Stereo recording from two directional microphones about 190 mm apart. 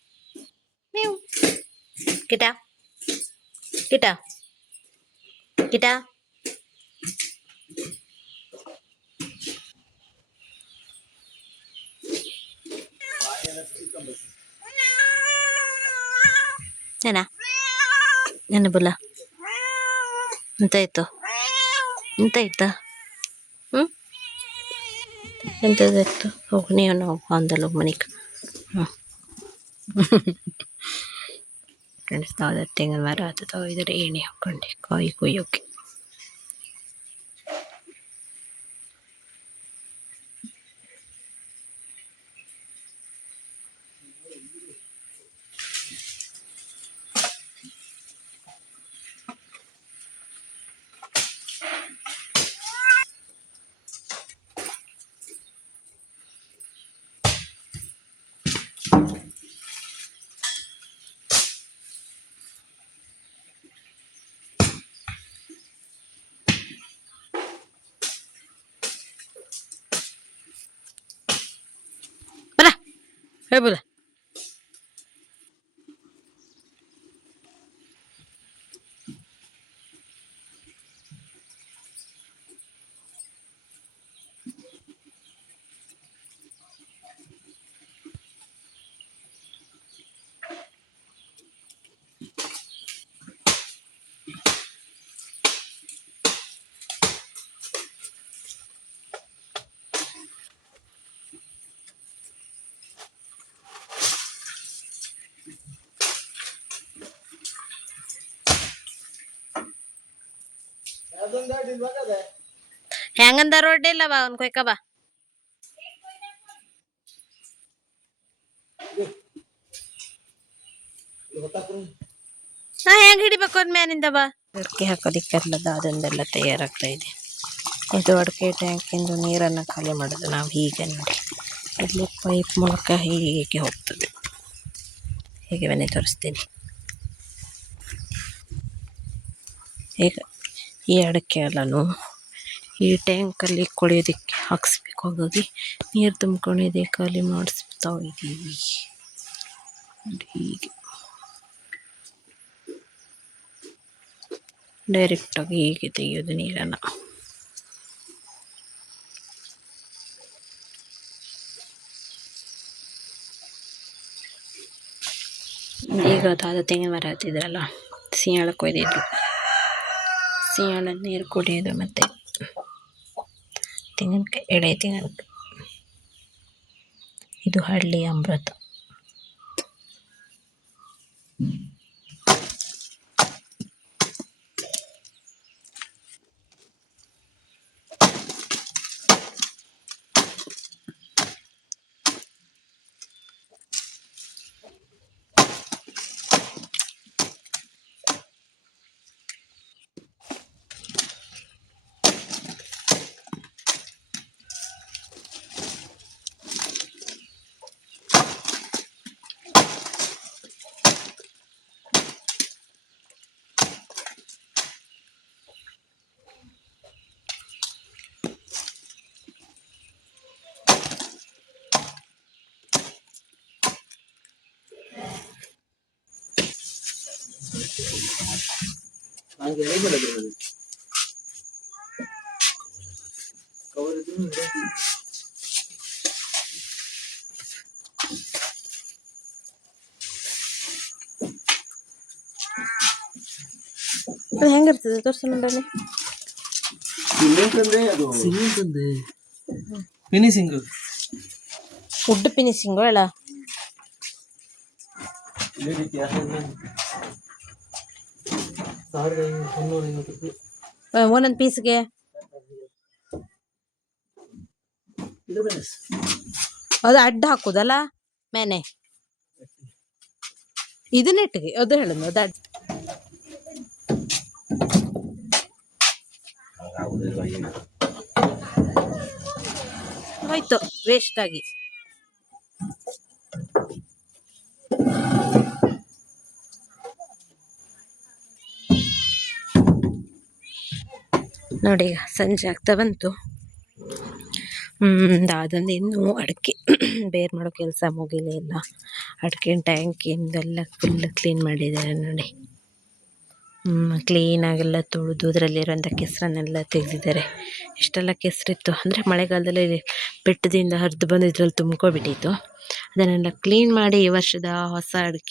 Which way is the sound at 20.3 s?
5° left (ahead or behind).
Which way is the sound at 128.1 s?
Centre (ahead or behind).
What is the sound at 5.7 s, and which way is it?
Speech, 5° left (ahead or behind).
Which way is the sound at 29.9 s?
10° left (ahead or behind).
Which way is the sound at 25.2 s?
30° right (ahead or behind).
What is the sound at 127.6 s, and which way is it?
Water, 20° left (ahead or behind).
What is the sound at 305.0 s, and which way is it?
Speech, 5° right (ahead or behind).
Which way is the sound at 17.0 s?
5° left (ahead or behind).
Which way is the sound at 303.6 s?
Centre (ahead or behind).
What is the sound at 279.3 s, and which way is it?
Music, 15° left (ahead or behind).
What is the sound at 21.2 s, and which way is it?
Cat, 25° left (ahead or behind).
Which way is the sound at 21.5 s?
Centre (ahead or behind).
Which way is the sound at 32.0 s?
5° right (ahead or behind).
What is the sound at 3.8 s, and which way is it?
Speech, 5° left (ahead or behind).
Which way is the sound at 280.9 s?
10° left (ahead or behind).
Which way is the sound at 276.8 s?
10° left (ahead or behind).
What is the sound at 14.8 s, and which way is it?
Cat, 25° left (ahead or behind).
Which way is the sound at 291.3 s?
10° left (ahead or behind).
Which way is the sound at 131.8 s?
20° right (ahead or behind).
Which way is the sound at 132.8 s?
Centre (ahead or behind).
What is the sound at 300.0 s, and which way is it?
Speech, 15° left (ahead or behind).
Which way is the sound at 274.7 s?
20° left (ahead or behind).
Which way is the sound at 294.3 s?
Centre (ahead or behind).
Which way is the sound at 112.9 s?
Centre (ahead or behind).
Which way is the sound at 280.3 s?
5° left (ahead or behind).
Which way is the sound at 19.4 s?
25° left (ahead or behind).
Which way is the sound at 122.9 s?
Centre (ahead or behind).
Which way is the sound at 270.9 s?
20° left (ahead or behind).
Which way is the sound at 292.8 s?
15° left (ahead or behind).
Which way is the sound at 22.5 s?
5° left (ahead or behind).